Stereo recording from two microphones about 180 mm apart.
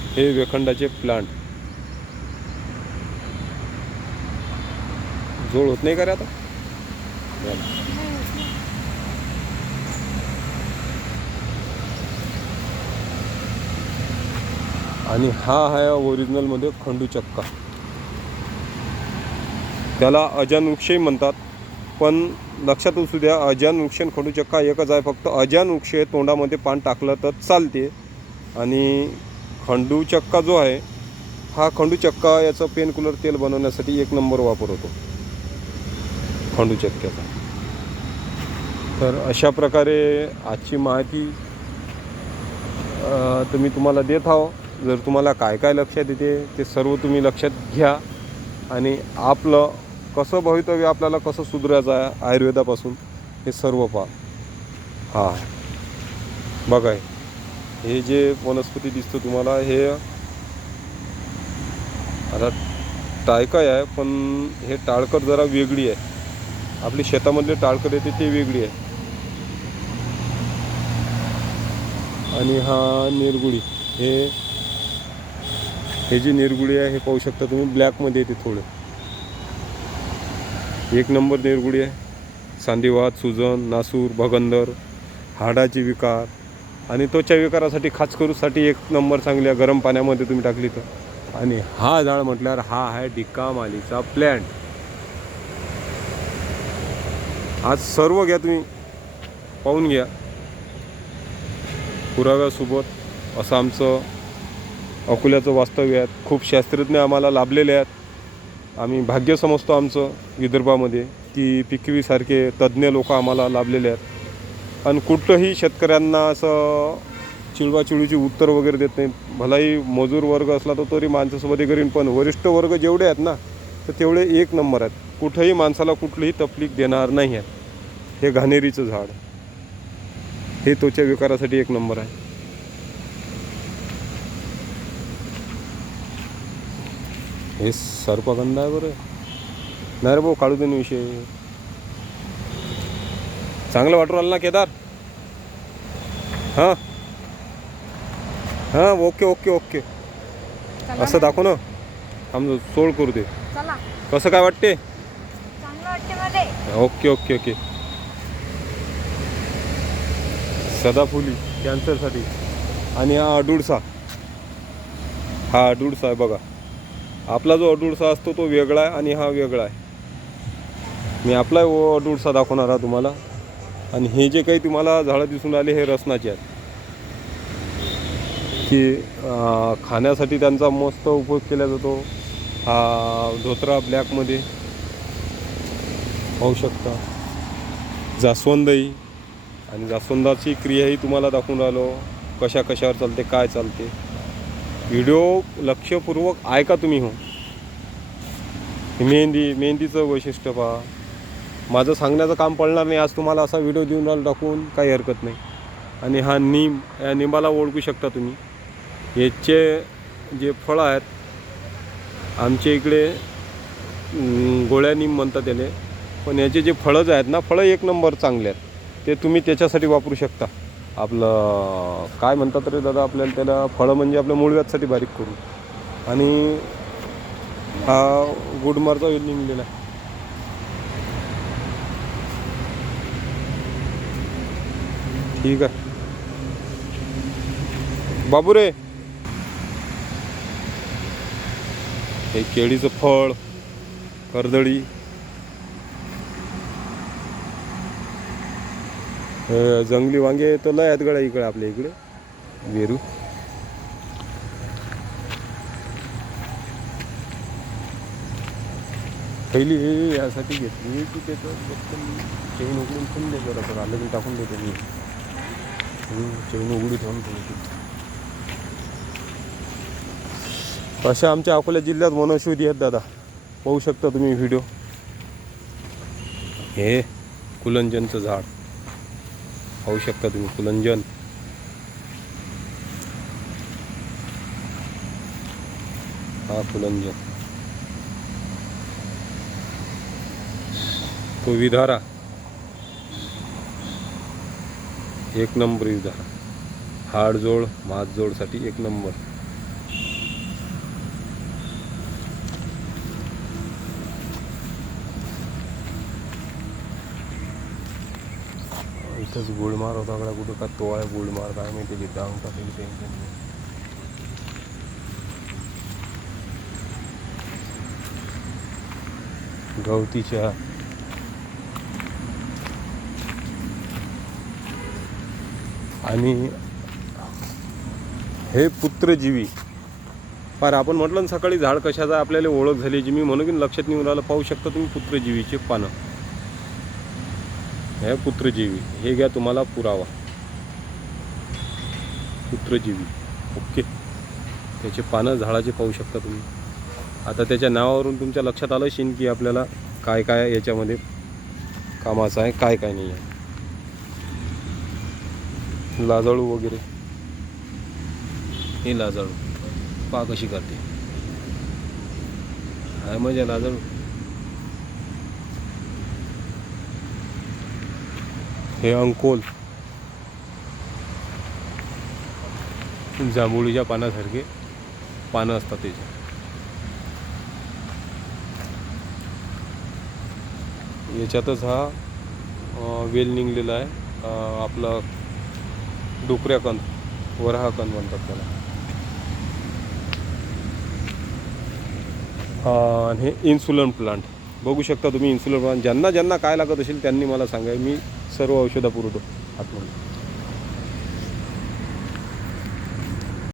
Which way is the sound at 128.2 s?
15° right (ahead or behind).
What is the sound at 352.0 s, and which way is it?
Speech, centre (ahead or behind).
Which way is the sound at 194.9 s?
5° right (ahead or behind).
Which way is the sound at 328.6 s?
20° right (ahead or behind).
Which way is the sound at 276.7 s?
10° right (ahead or behind).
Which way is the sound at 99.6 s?
5° right (ahead or behind).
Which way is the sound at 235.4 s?
10° right (ahead or behind).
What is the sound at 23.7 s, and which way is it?
Speech, 15° right (ahead or behind).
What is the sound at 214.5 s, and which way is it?
Speech, 5° right (ahead or behind).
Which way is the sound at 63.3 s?
Centre (ahead or behind).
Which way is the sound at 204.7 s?
15° right (ahead or behind).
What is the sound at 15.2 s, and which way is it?
Speech, 25° right (ahead or behind).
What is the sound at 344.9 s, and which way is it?
Speech, 5° right (ahead or behind).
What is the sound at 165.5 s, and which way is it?
Speech, 10° right (ahead or behind).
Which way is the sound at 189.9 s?
10° right (ahead or behind).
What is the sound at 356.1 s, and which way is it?
Speech, 5° right (ahead or behind).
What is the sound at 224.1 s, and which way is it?
Speech, 5° left (ahead or behind).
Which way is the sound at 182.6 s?
15° right (ahead or behind).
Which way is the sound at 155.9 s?
5° right (ahead or behind).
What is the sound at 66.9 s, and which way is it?
Speech, 5° right (ahead or behind).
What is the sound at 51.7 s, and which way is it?
Speech, 10° right (ahead or behind).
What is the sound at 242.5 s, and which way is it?
Speech, 5° right (ahead or behind).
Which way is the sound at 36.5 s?
5° right (ahead or behind).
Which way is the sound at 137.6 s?
25° right (ahead or behind).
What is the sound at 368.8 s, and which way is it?
Speech, 10° right (ahead or behind).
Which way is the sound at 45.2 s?
15° right (ahead or behind).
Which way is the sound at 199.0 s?
5° right (ahead or behind).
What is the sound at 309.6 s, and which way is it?
Speech, 10° right (ahead or behind).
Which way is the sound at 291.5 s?
10° right (ahead or behind).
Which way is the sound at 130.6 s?
15° right (ahead or behind).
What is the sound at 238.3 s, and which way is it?
Speech, 5° left (ahead or behind).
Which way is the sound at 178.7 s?
15° right (ahead or behind).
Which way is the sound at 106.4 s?
10° right (ahead or behind).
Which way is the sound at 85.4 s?
15° right (ahead or behind).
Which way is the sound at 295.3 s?
5° right (ahead or behind).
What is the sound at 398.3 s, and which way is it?
Speech, 10° left (ahead or behind).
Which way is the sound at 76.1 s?
20° right (ahead or behind).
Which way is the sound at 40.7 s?
20° left (ahead or behind).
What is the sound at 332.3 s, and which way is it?
Speech, 5° right (ahead or behind).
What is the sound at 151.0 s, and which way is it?
Speech, 15° right (ahead or behind).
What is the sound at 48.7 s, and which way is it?
Speech, 10° left (ahead or behind).